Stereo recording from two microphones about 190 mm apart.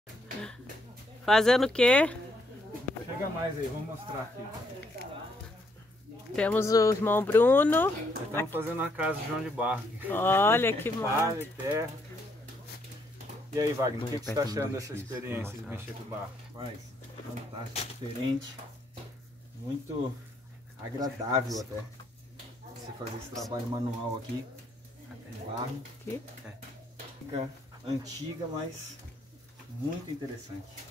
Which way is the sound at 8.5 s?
10° right (ahead or behind).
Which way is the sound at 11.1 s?
15° right (ahead or behind).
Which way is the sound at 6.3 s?
10° left (ahead or behind).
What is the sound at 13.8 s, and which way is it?
Speech, 15° right (ahead or behind).